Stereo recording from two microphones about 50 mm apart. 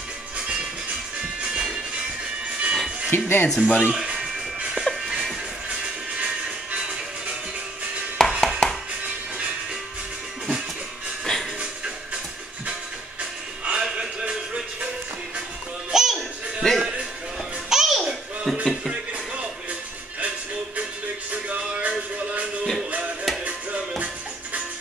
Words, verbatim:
Keep dancing, buddy. Hey! Hey!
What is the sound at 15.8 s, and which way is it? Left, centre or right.
Music, centre.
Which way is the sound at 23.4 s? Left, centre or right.
Right.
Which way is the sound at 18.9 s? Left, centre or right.
Right.